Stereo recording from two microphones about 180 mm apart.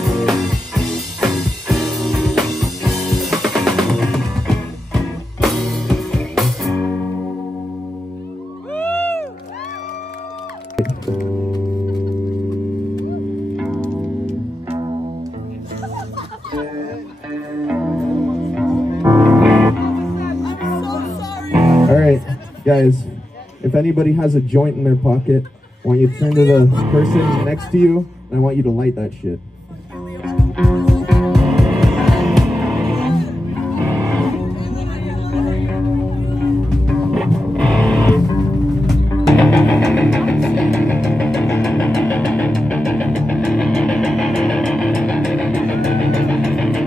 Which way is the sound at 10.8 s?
Centre (ahead or behind).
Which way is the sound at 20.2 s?
65° left (ahead or behind).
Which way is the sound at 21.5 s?
15° right (ahead or behind).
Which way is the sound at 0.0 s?
Centre (ahead or behind).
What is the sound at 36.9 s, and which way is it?
Music, centre (ahead or behind).